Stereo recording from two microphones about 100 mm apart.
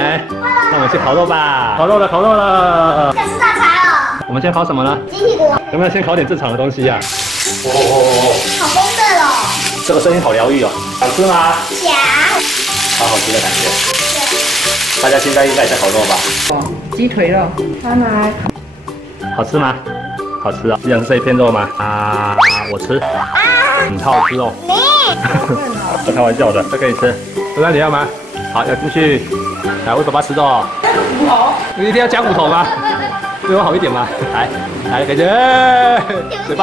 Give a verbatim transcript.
来，那我们去烤肉吧。烤肉了，烤肉了。开始大餐了。我们先烤什么呢？集体锅。有没有先烤点正常的东西呀？哦哦哦！好丰盛哦。这个声音好疗愈哦。好吃吗？想。好好吃的感觉。大家现在应该在烤肉吧？哦，鸡腿肉，它拿来烤。好吃吗？好吃啊！既然是这一片肉吗？啊，我吃。啊，嗯，好好吃哦。你。我开玩笑的，这可以吃。哥哥你要吗？好，要进去。来，喂爸爸吃肉。骨头。你一定要加骨头吗？对我好一点吗？来，来，感觉。嘴巴。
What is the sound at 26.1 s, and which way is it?
Speech, 10° right (ahead or behind).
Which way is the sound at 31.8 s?
Centre (ahead or behind).